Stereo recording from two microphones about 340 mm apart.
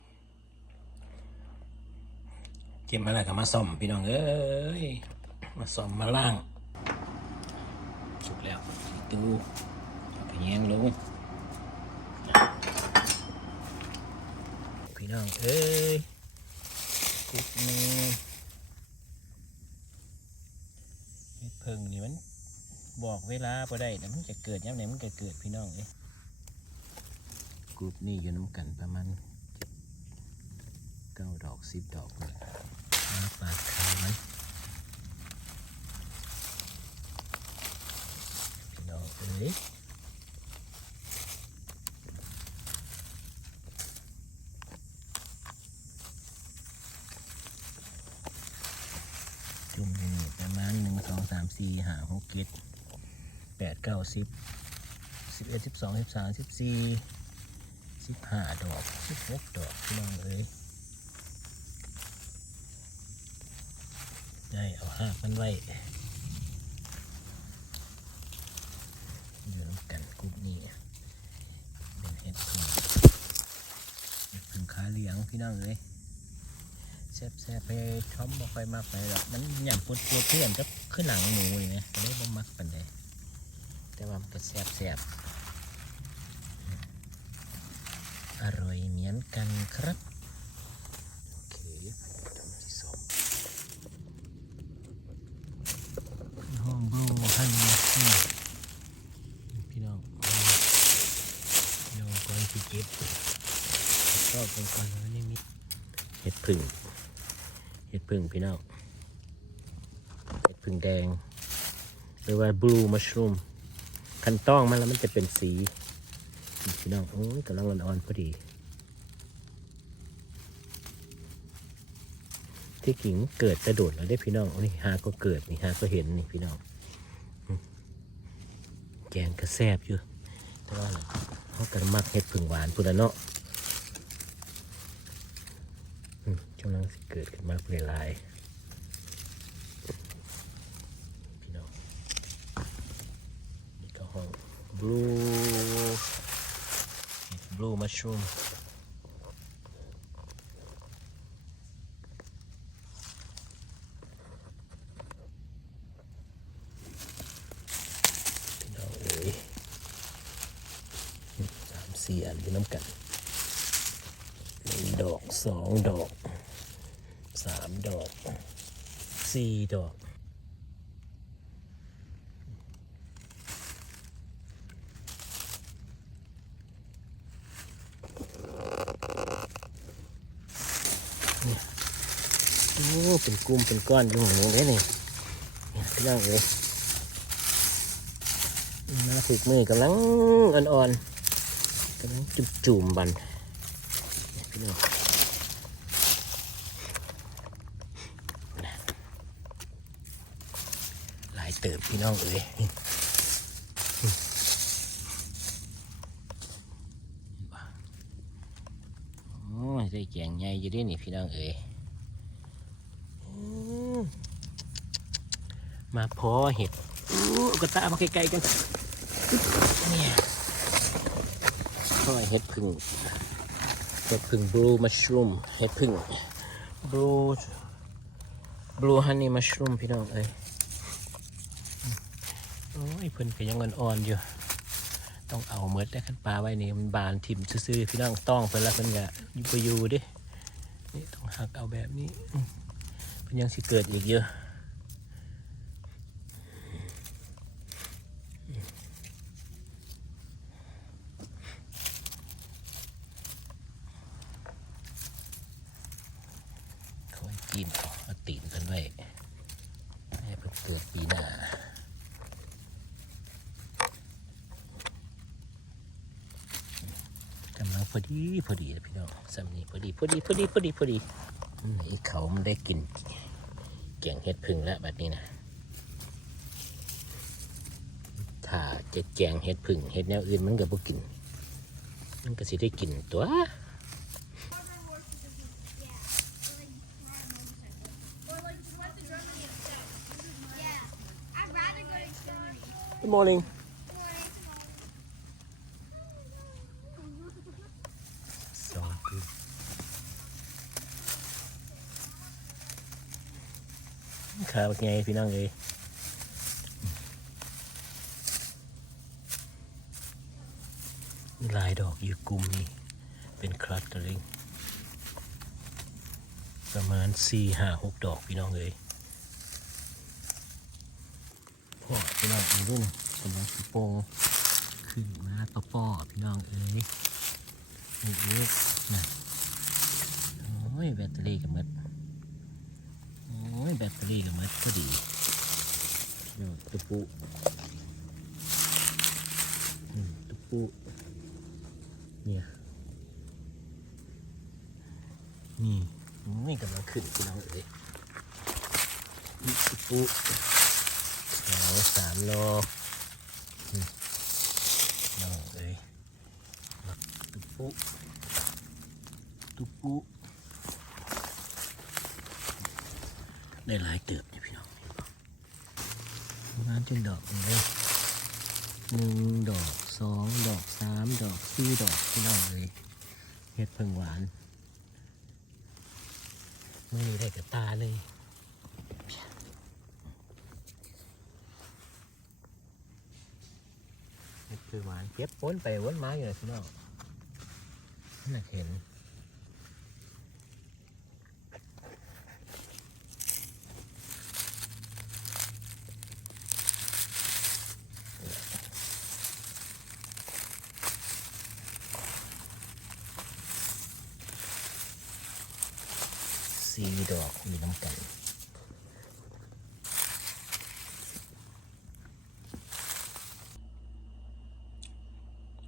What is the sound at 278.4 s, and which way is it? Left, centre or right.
Speech, centre.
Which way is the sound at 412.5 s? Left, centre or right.
Centre.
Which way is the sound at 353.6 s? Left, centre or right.
Centre.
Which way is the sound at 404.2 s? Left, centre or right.
Centre.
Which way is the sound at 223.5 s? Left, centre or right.
Right.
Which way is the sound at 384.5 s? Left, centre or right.
Centre.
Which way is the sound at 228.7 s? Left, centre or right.
Centre.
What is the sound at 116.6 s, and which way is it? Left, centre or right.
Speech, centre.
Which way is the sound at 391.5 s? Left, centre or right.
Centre.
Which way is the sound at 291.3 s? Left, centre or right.
Right.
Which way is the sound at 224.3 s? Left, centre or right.
Centre.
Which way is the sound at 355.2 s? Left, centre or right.
Centre.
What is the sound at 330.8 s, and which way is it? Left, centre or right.
Speech, centre.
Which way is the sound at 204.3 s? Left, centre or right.
Right.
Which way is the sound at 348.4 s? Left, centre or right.
Centre.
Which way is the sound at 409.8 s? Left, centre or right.
Centre.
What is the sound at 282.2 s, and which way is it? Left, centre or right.
Speech, centre.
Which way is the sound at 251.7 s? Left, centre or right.
Centre.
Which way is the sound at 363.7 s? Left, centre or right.
Centre.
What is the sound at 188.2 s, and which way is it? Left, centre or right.
Speech, centre.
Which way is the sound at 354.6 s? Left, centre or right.
Centre.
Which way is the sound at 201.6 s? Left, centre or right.
Centre.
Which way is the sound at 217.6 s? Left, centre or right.
Centre.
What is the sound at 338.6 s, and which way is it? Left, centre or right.
Crumpling, centre.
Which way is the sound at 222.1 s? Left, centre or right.
Centre.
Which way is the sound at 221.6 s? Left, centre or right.
Right.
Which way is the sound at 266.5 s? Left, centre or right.
Centre.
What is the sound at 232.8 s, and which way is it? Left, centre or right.
Speech, centre.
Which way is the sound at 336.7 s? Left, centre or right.
Centre.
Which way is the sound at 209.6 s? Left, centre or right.
Centre.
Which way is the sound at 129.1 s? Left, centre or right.
Centre.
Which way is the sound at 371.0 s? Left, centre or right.
Centre.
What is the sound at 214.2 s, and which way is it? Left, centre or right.
Rodents, centre.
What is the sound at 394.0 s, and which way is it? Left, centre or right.
Crumpling, centre.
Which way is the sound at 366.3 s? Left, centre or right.
Centre.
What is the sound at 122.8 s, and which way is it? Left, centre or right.
Speech, centre.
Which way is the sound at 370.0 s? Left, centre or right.
Centre.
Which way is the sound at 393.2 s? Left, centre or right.
Centre.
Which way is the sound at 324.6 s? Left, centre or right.
Centre.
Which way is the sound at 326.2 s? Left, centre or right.
Centre.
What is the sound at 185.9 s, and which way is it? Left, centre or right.
Speech, centre.